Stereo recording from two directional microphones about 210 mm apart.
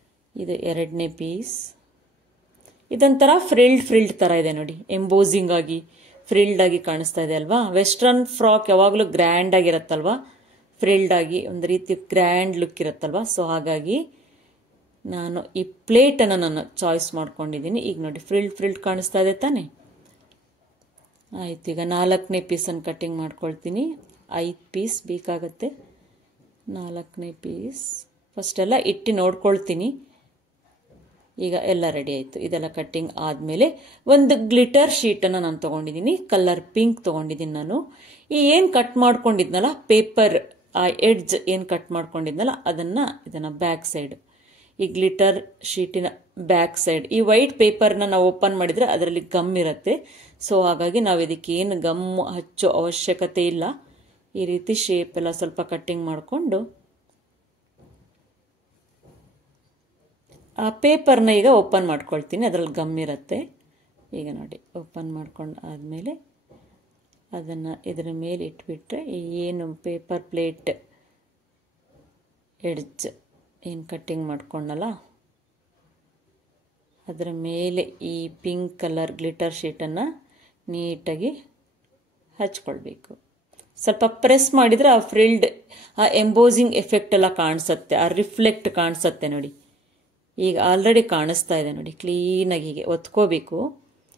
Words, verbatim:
ಇದು ಎರಡನೇ ಪೀಸ್. ಇದೊಂಥರ ಫ್ರಿಲ್ಡ್ ಫ್ರಿಲ್ಡ್ ತರ ಇದೆ ನೋಡಿ, ಎಂಬೋಸಿಂಗ್ ಆಗಿ ಫ್ರಿಲ್ಡ್ ಆಗಿ ಕಾಣಿಸ್ತಾ ಇದೆ ಅಲ್ವಾ. ವೆಸ್ಟರ್ನ್ ಫ್ರಾಕ್ ಯಾವಾಗಲೂ ಗ್ರ್ಯಾಂಡ್ ಆಗಿರತ್ತಲ್ವಾ, ಫ್ರಿಲ್ಡ್ ಆಗಿ ಒಂದು ರೀತಿ ಗ್ರ್ಯಾಂಡ್ ಲುಕ್ ಇರುತ್ತಲ್ವಾ. ಸೊ ಹಾಗಾಗಿ ನಾನು ಈ ಪ್ಲೇಟನ್ನು ನಾನು ಚಾಯ್ಸ್ ಮಾಡ್ಕೊಂಡಿದ್ದೀನಿ. ಈಗ ನೋಡಿ ಫ್ರಿಲ್ಡ್ ಫ್ರಿಲ್ಡ್ ಕಾಣಿಸ್ತಾ ಇದೆ ತಾನೆ. ಆಯ್ತು, ಈಗ ನಾಲ್ಕನೇ ಪೀಸನ್ನು ಕಟ್ಟಿಂಗ್ ಮಾಡ್ಕೊಳ್ತೀನಿ. ಐದು ಪೀಸ್ ಬೇಕಾಗತ್ತೆ. ನಾಲ್ಕನೇ ಪೀಸ್ ಫಸ್ಟೆಲ್ಲ ಇಟ್ಟು ನೋಡ್ಕೊಳ್ತೀನಿ. ಈಗ ಎಲ್ಲ ರೆಡಿ ಆಯಿತು. ಇದೆಲ್ಲ ಕಟ್ಟಿಂಗ್ ಆದಮೇಲೆ ಒಂದು ಗ್ಲಿಟರ್ ಶೀಟನ್ನು ನಾನು ತೊಗೊಂಡಿದ್ದೀನಿ. ಕಲರ್ ಪಿಂಕ್ ತೊಗೊಂಡಿದ್ದೀನಿ ನಾನು. ಈ ಏನು ಕಟ್ ಮಾಡ್ಕೊಂಡಿದ್ನಲ್ಲ ಪೇಪರ್, ಆ ಎಡ್ಜ್ ಏನು ಕಟ್ ಮಾಡ್ಕೊಂಡಿದ್ನಲ್ಲ ಅದನ್ನು ಇದನ್ನು ಬ್ಯಾಕ್ ಸೈಡ್, ಈ ಗ್ಲಿಟರ್ ಶೀಟಿನ ಬ್ಯಾಕ್ ಸೈಡ್, ಈ ವೈಟ್ ಪೇಪರ್ನ ನಾವು ಓಪನ್ ಮಾಡಿದರೆ ಅದರಲ್ಲಿ ಗಮ್ ಇರುತ್ತೆ. ಸೊ ಹಾಗಾಗಿ ನಾವು ಇದಕ್ಕೆ ಏನು ಗಮ್ ಹಚ್ಚೋ ಅವಶ್ಯಕತೆ ಇಲ್ಲ. ಈ ರೀತಿ ಶೇಪ್ ಎಲ್ಲ ಸ್ವಲ್ಪ ಕಟ್ಟಿಂಗ್ ಮಾಡಿಕೊಂಡು ಆ ಪೇಪರ್ನ ಈಗ ಓಪನ್ ಮಾಡ್ಕೊಳ್ತೀನಿ. ಅದರಲ್ಲಿ ಗಮ್ ಇರುತ್ತೆ. ಈಗ ನೋಡಿ ಓಪನ್ ಮಾಡ್ಕೊಂಡು ಆದಮೇಲೆ ಅದನ್ನು ಇದರ ಮೇಲೆ ಇಟ್ಬಿಟ್ರೆ ಏನು ಪೇಪರ್ ಪ್ಲೇಟ್ ಎಡ್ಜ್ ಏನು ಕಟ್ಟಿಂಗ್ ಮಾಡ್ಕೊಂಡಲ್ಲ ಅದರ ಮೇಲೆ ಈ ಪಿಂಕ್ ಕಲರ್ ಗ್ಲಿಟರ್ ಶೀಟನ್ನು ನೀಟಾಗಿ ಹಚ್ಕೊಳ್ಬೇಕು. ಸ್ವಲ್ಪ ಪ್ರೆಸ್ ಮಾಡಿದರೆ ಆ ಫ್ರಿಲ್ಡ್, ಆ ಎಂಬೋಸಿಂಗ್ ಎಫೆಕ್ಟ್ ಎಲ್ಲ ಕಾಣಿಸುತ್ತೆ, ಆ ರಿಫ್ಲೆಕ್ಟ್ ಕಾಣಿಸುತ್ತೆ ನೋಡಿ. ಈಗ ಆಲ್ರೆಡಿ ಕಾಣಿಸ್ತಾ ಇದೆ ನೋಡಿ ಕ್ಲೀನಾಗಿ. ಹೀಗೆ ಒತ್ಕೋಬೇಕು.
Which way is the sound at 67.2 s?
35° right (ahead or behind).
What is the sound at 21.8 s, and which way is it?
A woman's voice, 25° right (ahead or behind).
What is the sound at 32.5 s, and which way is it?
Speech, 25° right (ahead or behind).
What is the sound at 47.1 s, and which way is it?
Speech, 35° right (ahead or behind).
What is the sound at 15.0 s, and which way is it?
Speech, 30° right (ahead or behind).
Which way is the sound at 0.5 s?
30° right (ahead or behind).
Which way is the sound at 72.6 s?
35° right (ahead or behind).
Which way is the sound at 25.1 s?
35° right (ahead or behind).